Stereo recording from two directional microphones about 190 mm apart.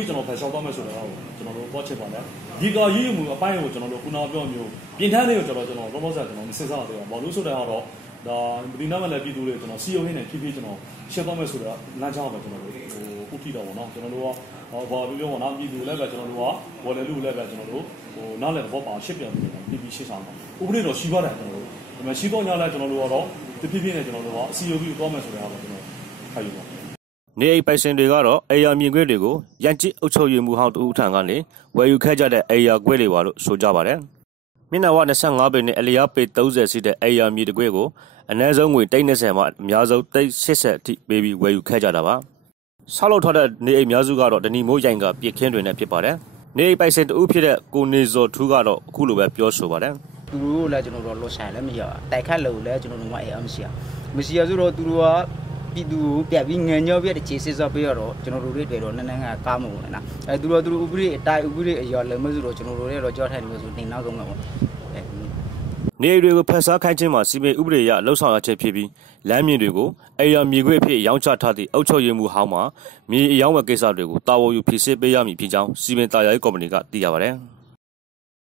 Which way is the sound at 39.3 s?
40° right (ahead or behind).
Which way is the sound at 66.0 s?
45° right (ahead or behind).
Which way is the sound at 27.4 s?
45° right (ahead or behind).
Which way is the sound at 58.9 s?
Centre (ahead or behind).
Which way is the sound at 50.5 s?
Centre (ahead or behind).